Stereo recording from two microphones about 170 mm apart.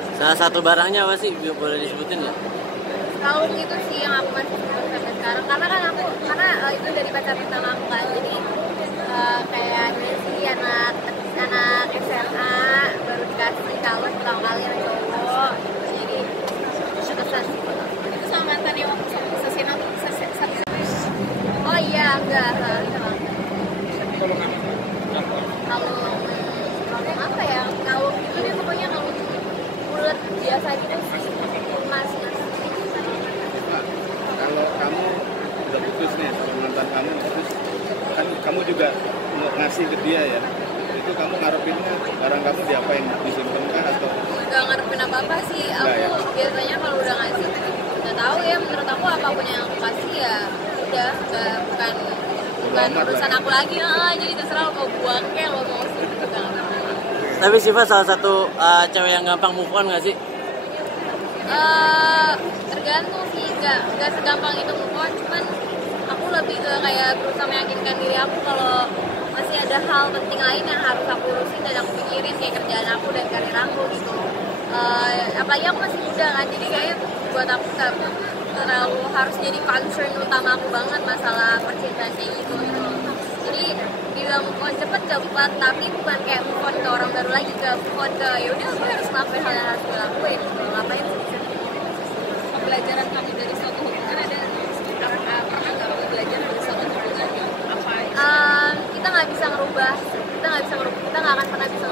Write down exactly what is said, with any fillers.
Salah satu barangnya apa sih? Boleh disebutin nggak? Kalung itu sih yang aku masih sampai sekarang, karena kan aku karena uh, itu dari pacar pertama aku kan, jadi uh, kayak sih anak anak S M A baru dikasih kalung pertama kali yang cowok, jadi kesan sih. Itu sama mantan yang waktu sama sesina sesina. Oh iya enggak, kalung kalung kalung apa ya? Kalung itu dia pokoknya kalung bulat biasa gitu sih, emas. Kalau kamu udah putus nih sama mantan kamu, terus kan kamu juga ngasih ke dia ya, itu kamu ngarepinnya barang kamu diapain, disimpan kan atau? Nggak ngarepin apa-apa sih, aku nah, ya? Biasanya kalau udah ngasih nggak tahu ya, menurut aku apapun yang aku kasih ya udah, nggak bukan bukan urusan aku lagi lah, jadi terserah lo mau buang kayak lo mau sih gitu kan. Tapi Syifa salah satu uh, cewek yang gampang move on nggak sih? Uh, tergantung sih, gak, gak segampang itu move on, cuman aku lebih ke kayak berusaha meyakinkan diri aku kalau masih ada hal penting lain yang harus aku urusin dan aku pikirin, kayak kerjaan aku dan karir aku gitu. Uh, apalagi aku masih muda kan, jadi kayaknya buat aku gak terlalu harus jadi concern utama aku banget masalah percintaan kayak gitu gitu. Jadi bilang move on cepet cepet, tapi bukan kayak move on ke orang baru lagi, ke move on ke yaudah aku harus ngelakuin hal yang harus gue lakuin gitu, ngapain sih. Pembelajaran kamu dari suatu hubungan ada pernah nggak kamu belajar dari suatu hubungan apa? Um, kita nggak bisa ngerubah, kita nggak bisa ngerubah, kita nggak akan pernah bisa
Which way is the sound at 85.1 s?
5° left (ahead or behind).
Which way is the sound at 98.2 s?
5° left (ahead or behind).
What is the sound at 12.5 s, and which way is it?
Vehicle, 10° left (ahead or behind).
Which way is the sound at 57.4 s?
15° right (ahead or behind).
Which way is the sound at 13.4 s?
10° left (ahead or behind).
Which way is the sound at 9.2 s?
5° left (ahead or behind).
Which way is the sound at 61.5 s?
Centre (ahead or behind).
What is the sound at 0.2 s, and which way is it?
Speech, 20° right (ahead or behind).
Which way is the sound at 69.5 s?
10° left (ahead or behind).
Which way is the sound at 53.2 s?
Centre (ahead or behind).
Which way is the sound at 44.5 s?
Centre (ahead or behind).